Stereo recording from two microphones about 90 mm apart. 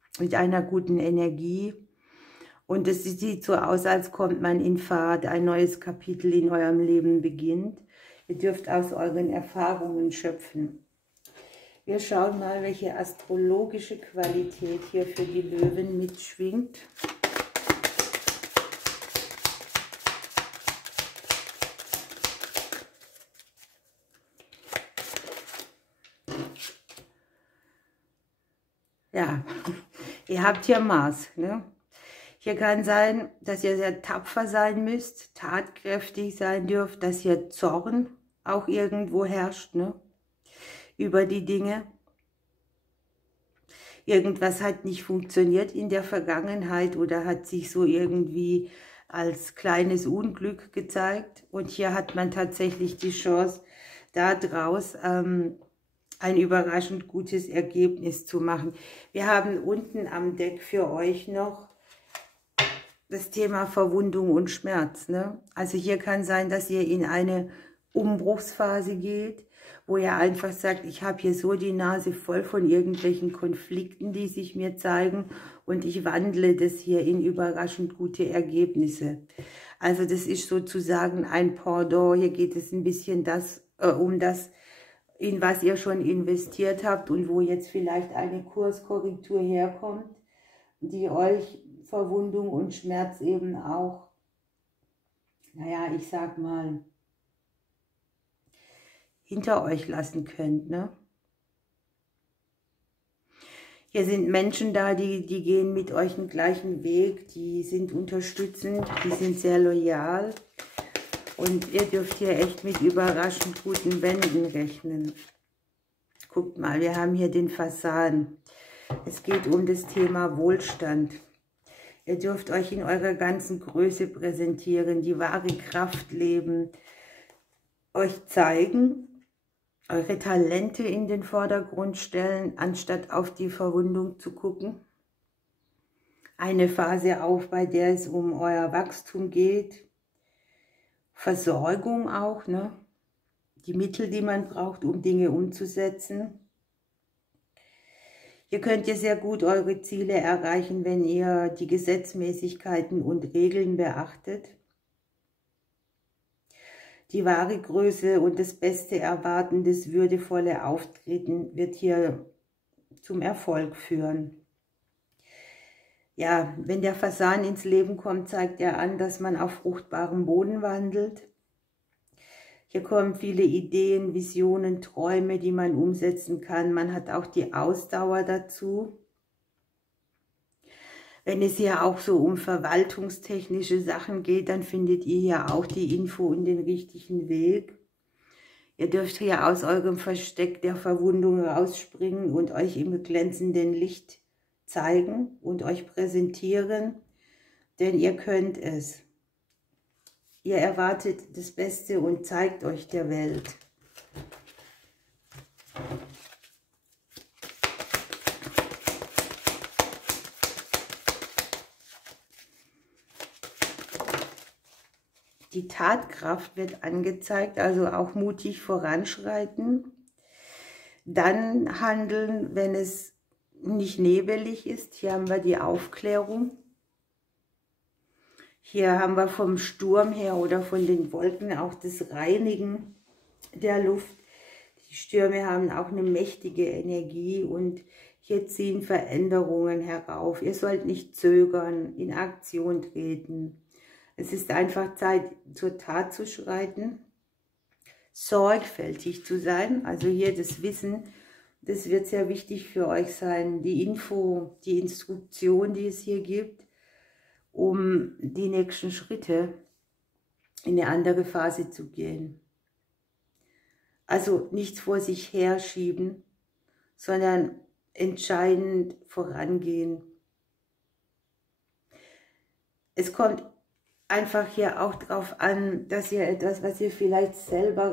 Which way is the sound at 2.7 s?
Centre (ahead or behind).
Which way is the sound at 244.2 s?
20° left (ahead or behind).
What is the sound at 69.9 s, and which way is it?
Speech, 15° right (ahead or behind).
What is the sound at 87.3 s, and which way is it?
Speech, 30° right (ahead or behind).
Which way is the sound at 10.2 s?
15° left (ahead or behind).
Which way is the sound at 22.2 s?
40° left (ahead or behind).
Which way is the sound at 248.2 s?
Centre (ahead or behind).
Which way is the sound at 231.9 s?
15° left (ahead or behind).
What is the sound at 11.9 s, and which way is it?
Speech, 80° left.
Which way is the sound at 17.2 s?
20° left (ahead or behind).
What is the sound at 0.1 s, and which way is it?
Speech, centre (ahead or behind).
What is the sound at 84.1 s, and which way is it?
Speech, centre (ahead or behind).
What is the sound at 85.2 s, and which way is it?
Speech, 20° left (ahead or behind).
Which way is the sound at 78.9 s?
Centre (ahead or behind).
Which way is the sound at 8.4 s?
20° right (ahead or behind).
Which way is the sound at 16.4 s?
15° left (ahead or behind).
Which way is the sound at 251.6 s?
20° left (ahead or behind).